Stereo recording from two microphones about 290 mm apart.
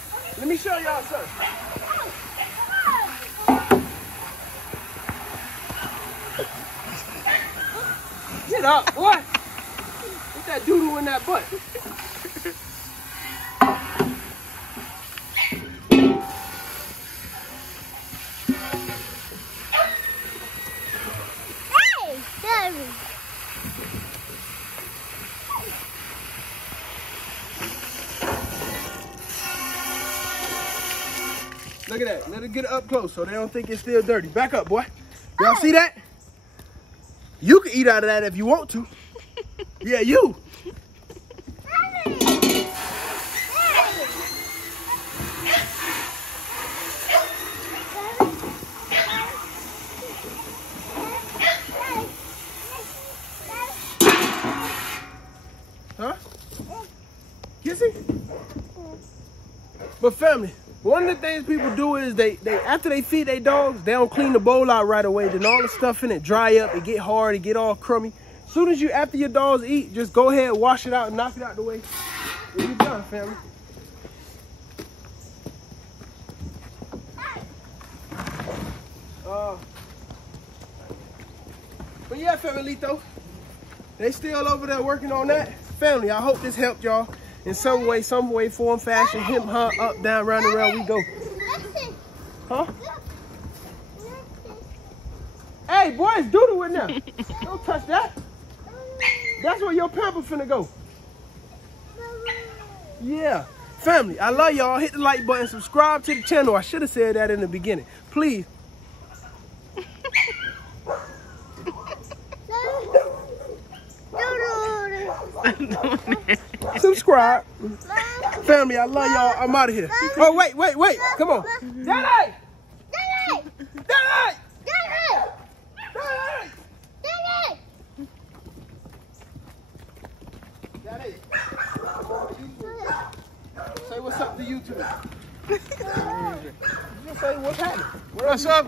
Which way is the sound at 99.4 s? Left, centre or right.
Centre.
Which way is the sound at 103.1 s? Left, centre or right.
Centre.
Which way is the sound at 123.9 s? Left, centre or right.
Centre.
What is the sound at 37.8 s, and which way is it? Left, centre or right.
Speech, centre.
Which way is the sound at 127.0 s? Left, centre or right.
Centre.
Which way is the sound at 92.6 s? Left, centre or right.
Centre.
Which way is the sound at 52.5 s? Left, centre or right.
Centre.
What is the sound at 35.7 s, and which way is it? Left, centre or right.
Speech, centre.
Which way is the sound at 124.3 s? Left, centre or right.
Centre.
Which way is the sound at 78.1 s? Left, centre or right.
Centre.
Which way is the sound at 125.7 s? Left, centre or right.
Centre.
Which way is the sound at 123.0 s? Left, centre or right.
Centre.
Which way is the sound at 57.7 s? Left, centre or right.
Centre.